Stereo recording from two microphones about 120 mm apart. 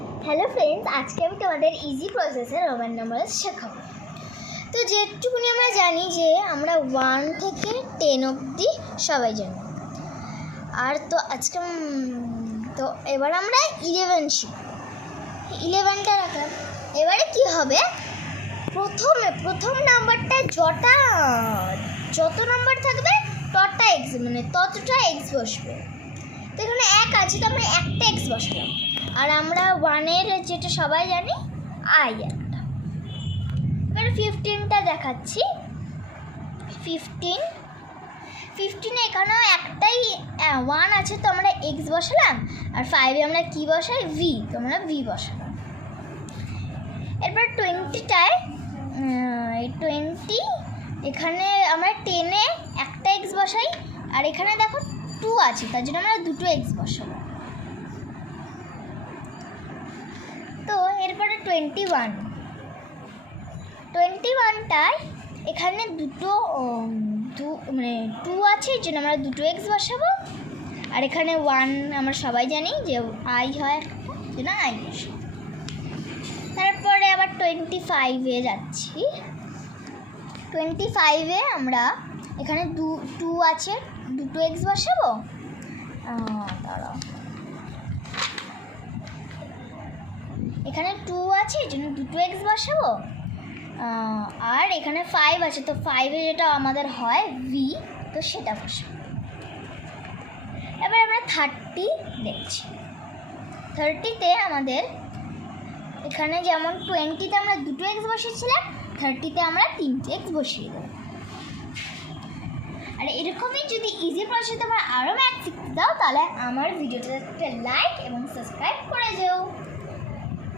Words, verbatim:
Hello friends, আজকে আমি তোমাদের ইজি প্রসেসে রোমান নাম্বারস শেখাবো। তো যেটুকুনি আমরা জানি যে আমরা ওয়ান থেকে টেন অবধি সবাই জানি। আর তো আজকে তো এবার আমরা ইলেভেন শিখব। ইলেভেনটা রাখলাম। এবারে কি হবে, প্রথমে প্রথম নাম্বারটা যটা যত নাম্বার থাকবে ততটা এক্স মানে ততটা এক্স বসবে। তো এখানে এক আছে, তো আমরা একটা এক্স বসালাম। আর আমরা ওয়ানের যেটা সবাই জানি আই একটা। এবার ফিফটিনটা দেখাচ্ছি। ফিফটিন ফিফটিনে এখানেও একটাই ওয়ান আছে, তো আমরা এক্স বসালাম। আর ফাইভে আমরা কী বসাই, ভি, তো আমরা ভি বসালাম। এরপর টোয়েন্টিটায় টোয়েন্টি এখানে আমরা টেনে একটা এক্স বসাই। আর এখানে দেখো টু আছে, তার জন্য আমরা দুটো এক্স বসাবো। তো এরপরে টোয়েন্টি ওয়ান টোয়েন্টি ওয়ানটায় এখানে দুটো দু মানে টু আছে, এই জন্য আমরা দুটো এক্স বসাবো। আর এখানে ওয়ান আমরা সবাই জানি যে আই হয় একটা, জন্য আই বসাবো। তারপরে আবার টোয়েন্টি ফাইভে যাচ্ছি। টোয়েন্টি ফাইভে আমরা এখানে দু টু আছে, দুটো এক্স বসাবো। দাঁড়াও, এখানে টু আছে, এই জন্য দুটো এক্স বসাবো। আর এখানে ফাইভ আছে, তো ফাইভে যেটা আমাদের হয় ভি, তো সেটা বসাবো। এবার আমরা থার্টি দেখছি। থার্টিতে আমাদের এখানে যেমন টোয়েন্টিতে আমরা দুটো এক্স বসিয়েছিলাম, থার্টিতে আমরা তিনটে এক্স বসিয়ে দেবো। আর এরকমই যদি ইজি প্রসেসে তোমরা আরও ম্যাথ শিখতে দাও, তাহলে আমার ভিডিওটা একটা লাইক এবং সাবস্ক্রাইব করে যেও।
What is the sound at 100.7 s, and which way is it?
A child's voice, 45° left (ahead or behind).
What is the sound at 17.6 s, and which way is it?
A child's voice, 65° left (ahead or behind).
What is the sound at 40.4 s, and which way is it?
A child's voice, 40° left (ahead or behind).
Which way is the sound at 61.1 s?
40° left (ahead or behind).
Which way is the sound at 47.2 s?
40° left (ahead or behind).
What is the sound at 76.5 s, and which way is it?
A woman's voice, 50° left (ahead or behind).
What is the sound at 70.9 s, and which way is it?
A woman's voice, 55° left (ahead or behind).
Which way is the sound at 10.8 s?
5° left (ahead or behind).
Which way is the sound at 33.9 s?
50° left (ahead or behind).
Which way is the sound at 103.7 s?
35° left (ahead or behind).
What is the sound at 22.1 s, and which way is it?
A child's voice, 55° left (ahead or behind).